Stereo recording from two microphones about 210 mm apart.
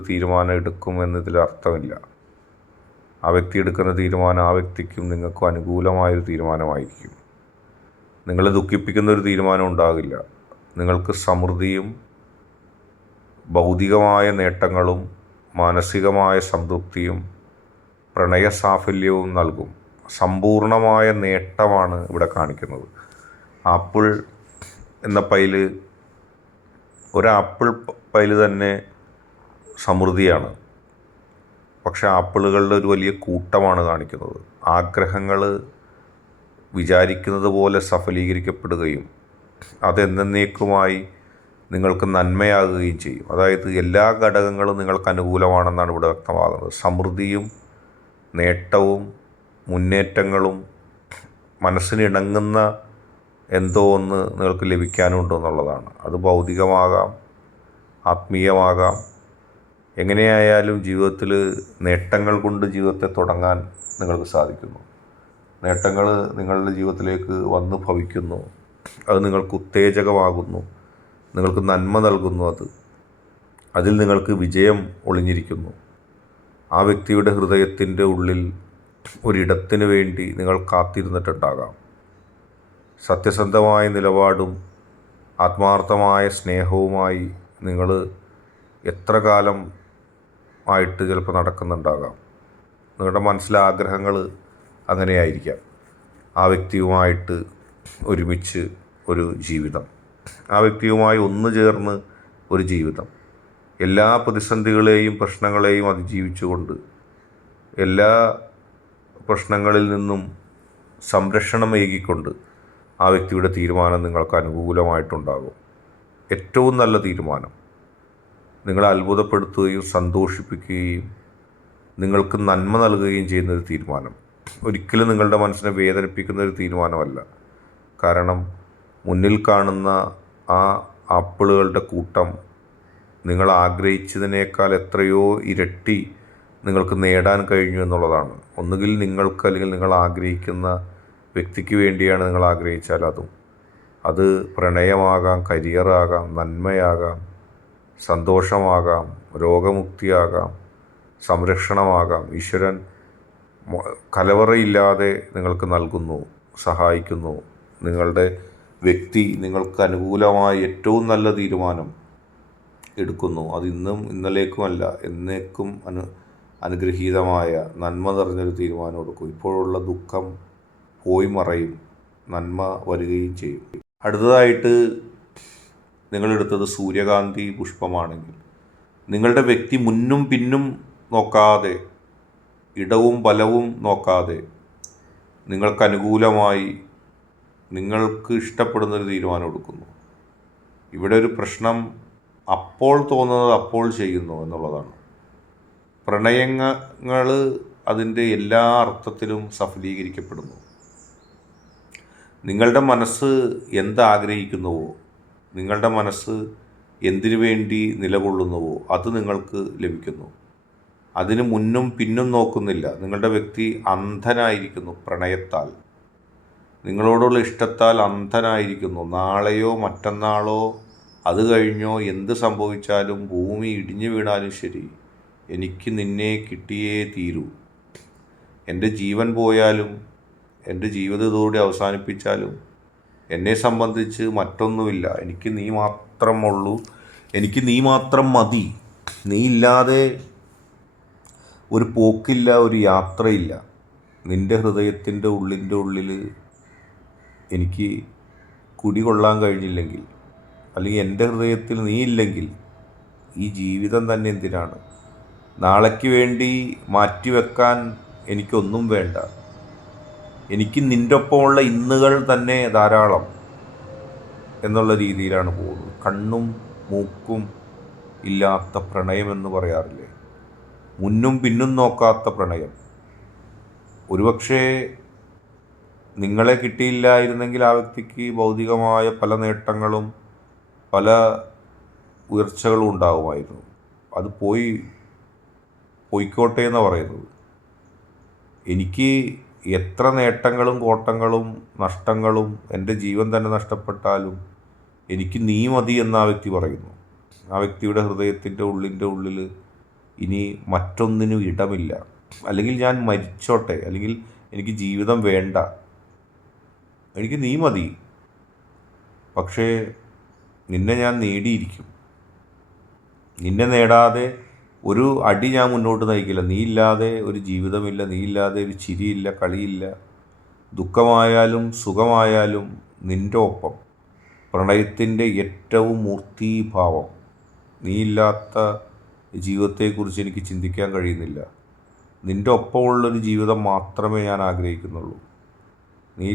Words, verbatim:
തീരുമാനം എടുക്കുമെന്നതിൽ അർത്ഥമില്ല. ആ വ്യക്തി എടുക്കുന്ന തീരുമാനം ആ വ്യക്തിക്കും നിങ്ങൾക്കും അനുകൂലമായൊരു തീരുമാനമായിരിക്കും. നിങ്ങളെ ദുഃഖിപ്പിക്കുന്ന ഒരു തീരുമാനം ഉണ്ടാകില്ല. നിങ്ങൾക്ക് സമൃദ്ധിയും ഭൗതികമായ നേട്ടങ്ങളും മാനസികമായ സംതൃപ്തിയും പ്രണയസാഫല്യവും നൽകും. സമ്പൂർണമായ നേട്ടമാണ് ഇവിടെ കാണിക്കുന്നത്. ആപ്പിൾ എന്ന പൈല്, ഒരാപ്പിൾ പൈല് തന്നെ സമൃദ്ധിയാണ്. പക്ഷെ ആപ്പിളുകളുടെ ഒരു വലിയ കൂട്ടമാണ് കാണിക്കുന്നത്. ആഗ്രഹങ്ങൾ വിചാരിക്കുന്നത് പോലെ സഫലീകരിക്കപ്പെടുകയും അതെന്നേക്കുമായി നിങ്ങൾക്ക് നന്മയാകുകയും ചെയ്യും. അതായത് എല്ലാ ഘടകങ്ങളും നിങ്ങൾക്ക് അനുകൂലമാണെന്നാണ് ഇവിടെ വ്യക്തമാകുന്നത്. സമൃദ്ധിയും നേട്ടവും മുന്നേറ്റങ്ങളും മനസ്സിന് ഇണങ്ങുന്ന എന്തോ ഒന്ന് നിങ്ങൾക്ക് ലഭിക്കാനുണ്ടോ എന്നുള്ളതാണ്. അത് ഭൗതികമാകാം, ആത്മീയമാകാം. എങ്ങനെയായാലും ജീവിതത്തിൽ നേട്ടങ്ങൾ കൊണ്ട് ജീവിതത്തെ തുടങ്ങാൻ നിങ്ങൾക്ക് സാധിക്കുന്നു. നേട്ടങ്ങൾ നിങ്ങളുടെ ജീവിതത്തിലേക്ക് വന്ന് ഭവിക്കുന്നു. അത് നിങ്ങൾക്ക് ഉത്തേജകമാകുന്നു, നിങ്ങൾക്ക് നന്മ നൽകുന്നു. അത് അതിൽ നിങ്ങൾക്ക് വിജയം ഒളിഞ്ഞിരിക്കുന്നു. ആ വ്യക്തിയുടെ ഹൃദയത്തിൻ്റെ ഉള്ളിൽ ഒരിടത്തിന് വേണ്ടി നിങ്ങൾ കാത്തിരുന്നിട്ടുണ്ടാകാം. സത്യസന്ധമായ നിലപാടും ആത്മാർത്ഥമായ സ്നേഹവുമായി നിങ്ങൾ എത്ര കാലം ആയിട്ട് ചിലപ്പോൾ നടക്കുന്നുണ്ടാകാം. നിങ്ങളുടെ മനസ്സിലെ ആഗ്രഹങ്ങൾ അങ്ങനെയായിരിക്കാം. ആ വ്യക്തിയുമായിട്ട് ഒരുമിച്ച് ഒരു ജീവിതം, ആ വ്യക്തിയുമായി ഒന്നു ചേർന്ന് ഒരു ജീവിതം, എല്ലാ പ്രതിസന്ധികളെയും പ്രശ്നങ്ങളെയും അതിജീവിച്ചുകൊണ്ട് എല്ലാ പ്രശ്നങ്ങളിൽ നിന്നും സംരക്ഷണം ഏകിക്കൊണ്ട് ആ വ്യക്തിയുടെ തീരുമാനം നിങ്ങൾക്ക് അനുകൂലമായിട്ടുണ്ടാകും. ഏറ്റവും നല്ല തീരുമാനം നിങ്ങളെ അത്ഭുതപ്പെടുത്തുകയും സന്തോഷിപ്പിക്കുകയും നിങ്ങൾക്ക് നന്മ നൽകുകയും ചെയ്യുന്നൊരു തീരുമാനം. ഒരിക്കലും നിങ്ങളുടെ മനസ്സിനെ വേദനിപ്പിക്കുന്ന ഒരു തീരുമാനമല്ല. കാരണം മുന്നിൽ കാണുന്ന ആ ആപ്പിളുകളുടെ കൂട്ടം നിങ്ങൾ ആഗ്രഹിച്ചതിനേക്കാൾ എത്രയോ ഇരട്ടി നിങ്ങൾക്ക് നേടാൻ കഴിഞ്ഞു എന്നുള്ളതാണ്. ഒന്നുകിൽ നിങ്ങൾക്ക് അല്ലെങ്കിൽ നിങ്ങൾ ആഗ്രഹിക്കുന്ന വ്യക്തിക്ക് വേണ്ടിയാണ് നിങ്ങൾ ആഗ്രഹിച്ചാൽ അതും, അത് പ്രണയമാകാം, കരിയറാകാം, നന്മയാകാം, സന്തോഷമാകാം, രോഗമുക്തിയാകാം, സംരക്ഷണമാകാം. ഈശ്വരൻ കലവറയില്ലാതെ നിങ്ങൾക്ക് നൽകുന്നു, സഹായിക്കുന്നു. നിങ്ങളുടെ വ്യക്തി നിങ്ങൾക്ക് അനുകൂലമായ ഏറ്റവും നല്ല തീരുമാനം എടുക്കുന്നു. അത് ഇന്നും ഇന്നലേക്കുമല്ല, എന്നേക്കും അനു അനുഗ്രഹീതമായ നന്മ നിറഞ്ഞൊരു തീരുമാനം എടുക്കും. ഇപ്പോഴുള്ള ദുഃഖം പോയി മറയും, നന്മ വരികയും ചെയ്യും. അടുത്തതായിട്ട് നിങ്ങളെടുത്തത് സൂര്യകാന്തി പുഷ്പമാണെങ്കിൽ നിങ്ങളുടെ വ്യക്തി മുന്നും പിന്നും നോക്കാതെ, ഇടവും ബലവും നോക്കാതെ നിങ്ങൾക്ക് അനുകൂലമായി നിങ്ങൾക്ക് ഇഷ്ടപ്പെടുന്നൊരു തീരുമാനം എടുക്കുന്നു. ഇവിടെ ഒരു പ്രശ്നം അപ്പോൾ തോന്നുന്നത് അപ്പോൾ ചെയ്യുന്നു എന്നുള്ളതാണ്. പ്രണയങ്ങൾ അതിൻ്റെ എല്ലാ അർത്ഥത്തിലും സഫലീകരിക്കപ്പെടുന്നു. നിങ്ങളുടെ മനസ്സ് എന്താഗ്രഹിക്കുന്നുവോ, നിങ്ങളുടെ മനസ്സ് എന്തിനു വേണ്ടി നിലകൊള്ളുന്നുവോ അത് നിങ്ങൾക്ക് ലഭിക്കുന്നു. അതിന് മുന്നും പിന്നും നോക്കുന്നില്ല. നിങ്ങളുടെ വ്യക്തി അന്ധനായിരിക്കുന്നു പ്രണയത്താൽ, നിങ്ങളോടുള്ള ഇഷ്ടത്താൽ അന്ധനായിരിക്കുന്നു. നാളെയോ മറ്റന്നാളോ അത് കഴിഞ്ഞോ എന്ത് സംഭവിച്ചാലും, ഭൂമി ഇടിഞ്ഞു വീണാലും ശരി, എനിക്ക് നിന്നെ കിട്ടിയേ തീരൂ. എൻ്റെ ജീവൻ പോയാലും എൻ്റെ ജീവിതത്തോടെ അവസാനിപ്പിച്ചാലും എന്നെ സംബന്ധിച്ച് മറ്റൊന്നുമില്ല. എനിക്ക് നീ മാത്രമുള്ളൂ, എനിക്ക് നീ മാത്രം മതി. നീ ഇല്ലാതെ ഒരു പോക്കില്ല, ഒരു യാത്രയില്ല. നിൻ്റെ ഹൃദയത്തിൻ്റെ ഉള്ളിൻ്റെ ഉള്ളിൽ എനിക്ക് കുടികൊള്ളാൻ കഴിഞ്ഞില്ലെങ്കിൽ, അല്ലെങ്കിൽ എൻ്റെ ഹൃദയത്തിൽ നീ ഇല്ലെങ്കിൽ ഈ ജീവിതം തന്നെ എന്തിനാണ്? നാളേക്ക് വേണ്ടി മാറ്റിവെക്കാൻ എനിക്കൊന്നും വേണ്ട. എനിക്ക് നിൻ്റെ ഒപ്പമുള്ള ഇന്നുകൾ തന്നെ ധാരാളം എന്നുള്ള രീതിയിലാണ് പോകുന്നത്. കണ്ണും മൂക്കും ഇല്ലാത്ത പ്രണയമെന്ന് പറയാറില്ലേ? മുന്നും പിന്നും നോക്കാത്ത പ്രണയം. ഒരുപക്ഷെ നിങ്ങളെ കിട്ടിയില്ലായിരുന്നെങ്കിൽ ആ വ്യക്തിക്ക് ഭൗതികമായ പല നേട്ടങ്ങളും പല ഉയർച്ചകളും ഉണ്ടാകുമായിരുന്നു. അത് പോയി പോയിക്കോട്ടെ എന്നാണ് പറയുന്നത്. എനിക്ക് എത്ര നേട്ടങ്ങളും കോട്ടങ്ങളും നഷ്ടങ്ങളും എൻ്റെ ജീവൻ തന്നെ നഷ്ടപ്പെട്ടാലും എനിക്ക് നീ മതി എന്ന് ആ വ്യക്തി പറയുന്നു. ആ വ്യക്തിയുടെ ഹൃദയത്തിൻ്റെ ഉള്ളിൻ്റെ ഉള്ളിൽ ഇനി മറ്റൊന്നിനും ഇടമില്ല. അല്ലെങ്കിൽ ഞാൻ മരിച്ചോട്ടെ, അല്ലെങ്കിൽ എനിക്ക് ജീവിതം വേണ്ട, എനിക്ക് നീ മതി, പക്ഷേ നിന്നെ ഞാൻ നേടിയിരിക്കും. നിന്നെ നേടാതെ ഒരു അടി ഞാൻ മുന്നോട്ട് നയിക്കില്ല. നീ ഇല്ലാതെ ഒരു ജീവിതമില്ല, നീ ഇല്ലാതെ ഒരു ചിരിയില്ല, കളിയില്ല. ദുഃഖമായാലും സുഖമായാലും നിൻ്റെ ഒപ്പം. പ്രണയത്തിൻ്റെ ഏറ്റവും മൂർത്തീഭാവം. നീയില്ലാത്ത ജീവിതത്തെക്കുറിച്ച് എനിക്ക് ചിന്തിക്കാൻ കഴിയുന്നില്ല. നിൻ്റെ ഒപ്പമുള്ളൊരു ജീവിതം മാത്രമേ ഞാൻ ആഗ്രഹിക്കുന്നുള്ളൂ.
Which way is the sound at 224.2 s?
5° left (ahead or behind).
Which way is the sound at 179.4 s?
10° left (ahead or behind).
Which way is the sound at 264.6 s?
10° left (ahead or behind).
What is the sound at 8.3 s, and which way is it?
Speech, 15° left (ahead or behind).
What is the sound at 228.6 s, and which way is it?
Speech, 5° left (ahead or behind).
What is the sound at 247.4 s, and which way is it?
Speech, 10° left (ahead or behind).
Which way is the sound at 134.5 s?
10° left (ahead or behind).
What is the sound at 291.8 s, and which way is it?
Speech, 10° left (ahead or behind).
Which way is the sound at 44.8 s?
5° left (ahead or behind).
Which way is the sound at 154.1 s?
10° left (ahead or behind).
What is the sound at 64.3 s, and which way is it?
Speech, 30° left (ahead or behind).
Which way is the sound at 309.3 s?
10° left (ahead or behind).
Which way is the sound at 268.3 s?
10° left (ahead or behind).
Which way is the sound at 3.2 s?
10° left (ahead or behind).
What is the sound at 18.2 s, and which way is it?
Speech, 10° left (ahead or behind).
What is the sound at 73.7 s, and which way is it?
Speech, 15° left (ahead or behind).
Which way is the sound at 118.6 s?
10° left (ahead or behind).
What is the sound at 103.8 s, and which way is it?
Speech, 10° left (ahead or behind).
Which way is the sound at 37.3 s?
15° left (ahead or behind).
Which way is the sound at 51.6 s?
10° left (ahead or behind).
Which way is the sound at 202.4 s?
5° left (ahead or behind).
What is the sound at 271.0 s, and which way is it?
A man's voice, 10° left (ahead or behind).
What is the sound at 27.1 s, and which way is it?
Speech, 5° left (ahead or behind).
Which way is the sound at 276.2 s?
10° left (ahead or behind).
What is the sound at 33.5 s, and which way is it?
Speech, 5° left (ahead or behind).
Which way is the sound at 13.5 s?
15° left (ahead or behind).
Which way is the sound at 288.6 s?
10° left (ahead or behind).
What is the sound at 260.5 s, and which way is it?
Speech, 10° left (ahead or behind).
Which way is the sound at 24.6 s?
5° left (ahead or behind).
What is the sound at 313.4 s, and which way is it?
Speech, 10° left (ahead or behind).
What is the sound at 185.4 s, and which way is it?
A man's voice, 5° left (ahead or behind).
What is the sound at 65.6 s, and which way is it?
Speech, 20° left (ahead or behind).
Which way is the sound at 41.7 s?
15° left (ahead or behind).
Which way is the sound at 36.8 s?
5° left (ahead or behind).